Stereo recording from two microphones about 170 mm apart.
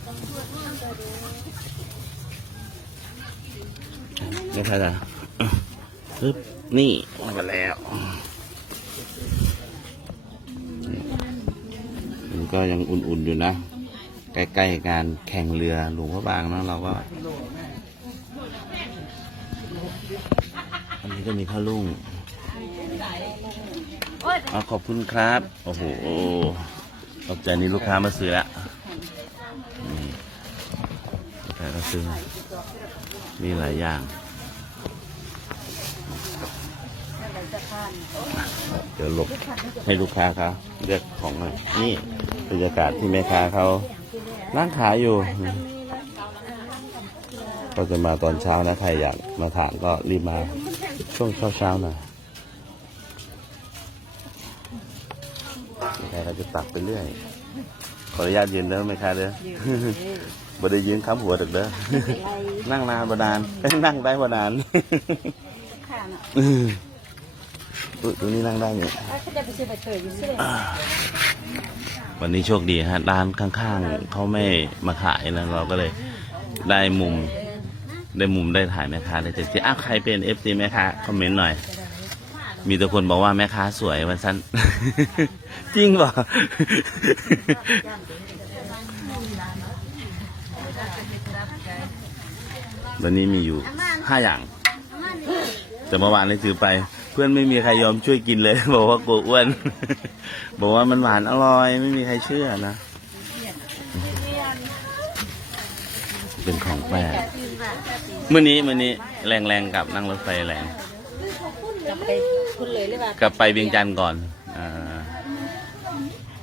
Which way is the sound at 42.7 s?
15° right (ahead or behind).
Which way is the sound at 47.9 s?
25° right (ahead or behind).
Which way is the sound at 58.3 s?
15° right (ahead or behind).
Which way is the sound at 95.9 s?
25° left (ahead or behind).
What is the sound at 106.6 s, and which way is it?
A man's voice, centre (ahead or behind).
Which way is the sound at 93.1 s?
15° left (ahead or behind).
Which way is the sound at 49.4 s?
30° right (ahead or behind).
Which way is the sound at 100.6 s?
20° left (ahead or behind).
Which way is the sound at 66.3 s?
Centre (ahead or behind).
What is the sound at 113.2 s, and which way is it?
A man's voice, centre (ahead or behind).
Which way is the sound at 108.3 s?
Centre (ahead or behind).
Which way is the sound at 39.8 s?
30° right (ahead or behind).